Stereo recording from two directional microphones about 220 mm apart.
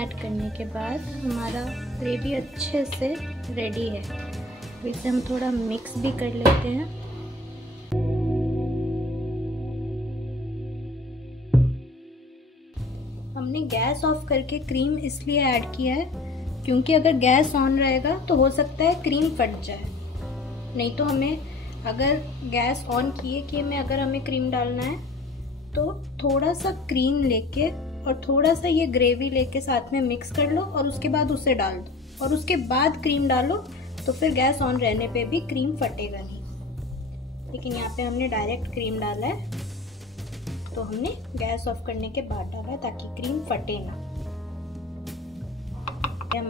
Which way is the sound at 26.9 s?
45° left (ahead or behind).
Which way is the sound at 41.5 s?
50° left (ahead or behind).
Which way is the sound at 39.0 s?
45° left (ahead or behind).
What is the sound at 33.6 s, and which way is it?
Music, centre (ahead or behind).